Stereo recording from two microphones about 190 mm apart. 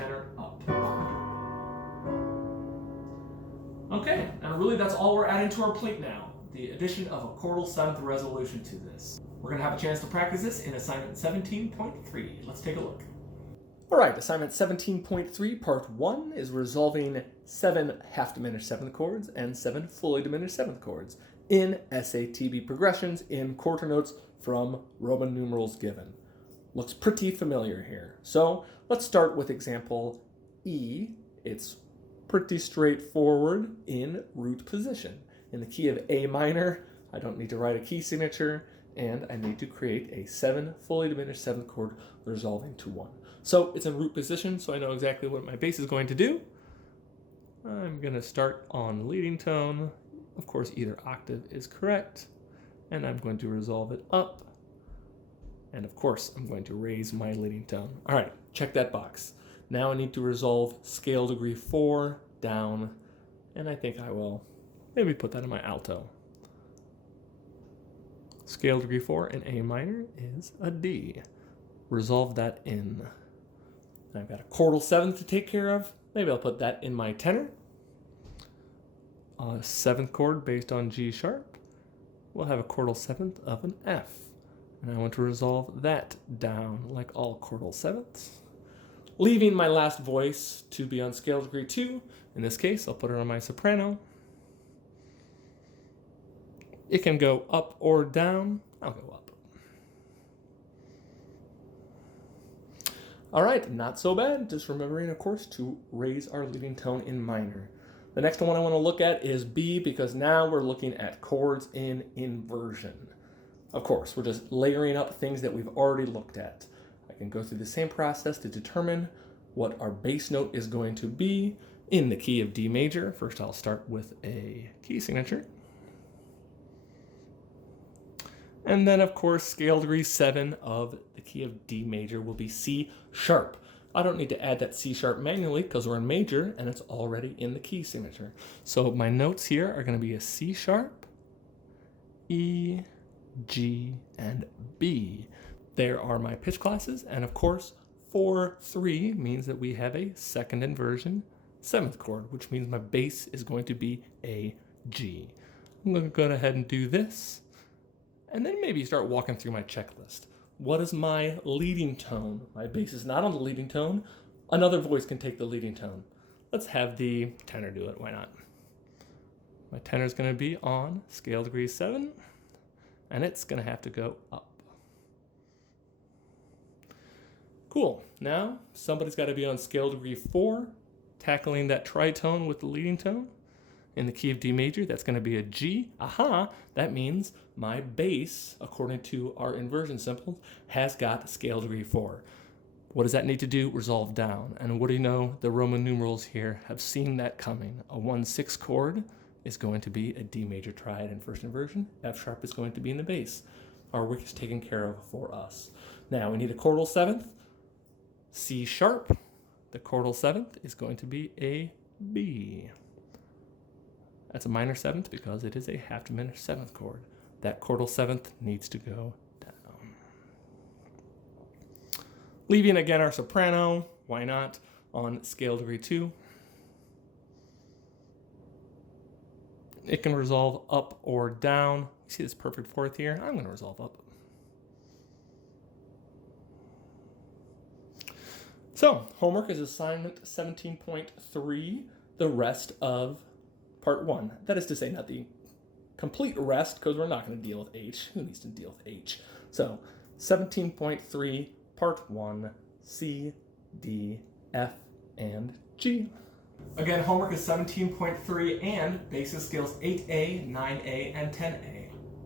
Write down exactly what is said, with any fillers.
up. Okay, and really that's all we're adding to our plate now, the addition of a chordal seventh resolution to this. We're going to have a chance to practice this in assignment seventeen point three. Let's take a look. Alright, assignment seventeen point three, part one, is resolving seven half-diminished seventh chords and seven fully diminished seventh chords in S A T B progressions in quarter notes from Roman numerals given. Looks pretty familiar here. So let's start with example E. It's pretty straightforward in root position. In the key of A minor, I don't need to write a key signature, and I need to create a seven fully diminished seventh chord resolving to one. So it's in root position, so I know exactly what my bass is going to do. I'm going to start on leading tone. Of course, either octave is correct, and I'm going to resolve it up. And of course, I'm going to raise my leading tone. All right, check that box. Now I need to resolve scale degree four down, and I think I will maybe put that in my alto. Scale degree four in A minor is a D. Resolve that in. I've got a chordal seventh to take care of. Maybe I'll put that in my tenor. A seventh chord based on G sharp. We'll have a chordal seventh of an F. And I want to resolve that down like all chordal sevenths. Leaving my last voice to be on scale degree two. In this case, I'll put it on my soprano. It can go up or down. I'll go up. All right, not so bad. Just remembering, of course, to raise our leading tone in minor. The next one I want to look at is B, because now we're looking at chords in inversion. Of course, we're just layering up things that we've already looked at. I can go through the same process to determine what our bass note is going to be in the key of D major. First, I'll start with a key signature. And then, of course, scale degree seven of the key of D major will be C sharp. I don't need to add that C sharp manually because we're in major and it's already in the key signature. So my notes here are going to be a C sharp, E, G, and B. There are my pitch classes, and of course, four three means that we have a second inversion seventh chord, which means my bass is going to be a G. I'm going to go ahead and do this, and then maybe start walking through my checklist. What is my leading tone? My bass is not on the leading tone. Another voice can take the leading tone. Let's have the tenor do it. Why not? My tenor is going to be on scale degree seven, and it's going to have to go up. Cool. Now, somebody's got to be on scale degree four, tackling that tritone with the leading tone. In the key of D major, that's going to be a G. Aha! That means my bass, according to our inversion symbols, has got scale degree four. What does that need to do? Resolve down. And what do you know? The Roman numerals here have seen that coming. A one six chord is going to be a D major triad in first inversion. F sharp is going to be in the bass. Our work is taken care of for us. Now we need a chordal seventh. C sharp. The chordal seventh is going to be a B. That's a minor seventh because it is a half diminished seventh chord. That chordal seventh needs to go down. Leaving again our soprano, why not, on scale degree two. It can resolve up or down. You see this perfect fourth here? I'm going to resolve up. So, homework is assignment seventeen point three, the rest of part one. That is to say, not the complete rest, because we're not going to deal with H. Who needs to deal with H? So, seventeen point three, part one, C, D, F, and G. Again, homework is seventeen point three and basis scales eight A, nine A, and ten A.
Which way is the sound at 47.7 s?
55° left (ahead or behind).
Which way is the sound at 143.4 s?
55° left (ahead or behind).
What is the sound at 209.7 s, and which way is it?
Speech, 60° left (ahead or behind).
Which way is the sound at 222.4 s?
55° left (ahead or behind).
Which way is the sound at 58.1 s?
35° left (ahead or behind).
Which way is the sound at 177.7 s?
40° left (ahead or behind).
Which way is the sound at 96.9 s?
55° left (ahead or behind).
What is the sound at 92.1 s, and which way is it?
Speech, 55° left (ahead or behind).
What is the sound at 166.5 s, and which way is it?
Speech, 40° left (ahead or behind).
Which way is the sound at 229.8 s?
55° left (ahead or behind).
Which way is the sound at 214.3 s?
60° left (ahead or behind).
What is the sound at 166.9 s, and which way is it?
Speech, 40° left (ahead or behind).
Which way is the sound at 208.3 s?
40° left (ahead or behind).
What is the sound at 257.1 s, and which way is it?
Speech, centre (ahead or behind).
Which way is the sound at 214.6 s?
55° left (ahead or behind).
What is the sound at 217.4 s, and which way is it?
Speech, 45° left (ahead or behind).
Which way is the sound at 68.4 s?
55° left (ahead or behind).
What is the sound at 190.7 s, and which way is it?
Speech, 35° left (ahead or behind).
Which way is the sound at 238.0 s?
55° left (ahead or behind).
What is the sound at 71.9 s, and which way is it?
Speech, 55° left (ahead or behind).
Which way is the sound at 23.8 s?
20° left (ahead or behind).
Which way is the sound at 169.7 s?
60° left (ahead or behind).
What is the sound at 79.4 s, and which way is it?
Speech, 60° left (ahead or behind).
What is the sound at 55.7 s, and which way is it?
Speech, 55° left (ahead or behind).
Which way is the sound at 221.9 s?
55° left (ahead or behind).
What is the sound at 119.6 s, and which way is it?
Speech, 25° left (ahead or behind).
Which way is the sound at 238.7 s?
45° left (ahead or behind).